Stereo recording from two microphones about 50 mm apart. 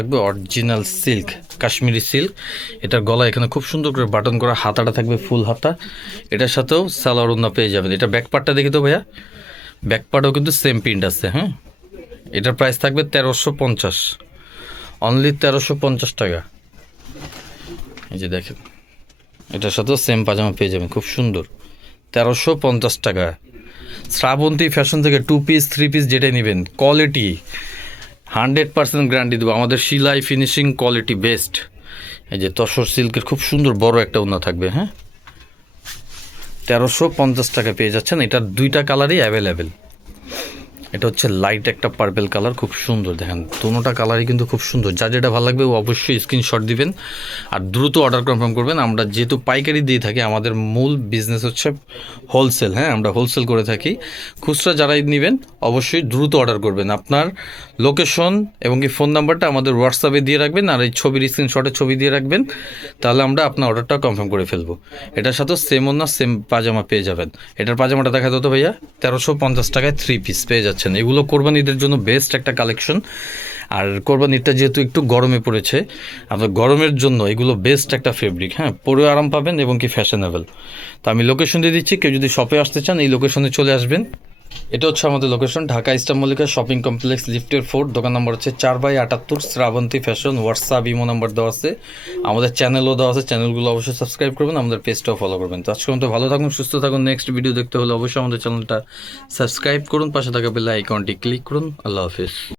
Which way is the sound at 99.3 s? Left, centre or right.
Centre.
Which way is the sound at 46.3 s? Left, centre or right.
Centre.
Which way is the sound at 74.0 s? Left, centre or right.
Right.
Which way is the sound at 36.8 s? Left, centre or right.
Right.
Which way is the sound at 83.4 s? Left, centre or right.
Centre.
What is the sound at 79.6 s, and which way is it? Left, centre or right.
Speech, right.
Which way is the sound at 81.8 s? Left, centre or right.
Right.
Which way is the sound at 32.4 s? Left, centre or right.
Right.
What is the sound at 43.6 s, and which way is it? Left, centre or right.
Speech, right.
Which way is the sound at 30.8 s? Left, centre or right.
Right.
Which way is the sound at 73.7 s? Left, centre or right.
Right.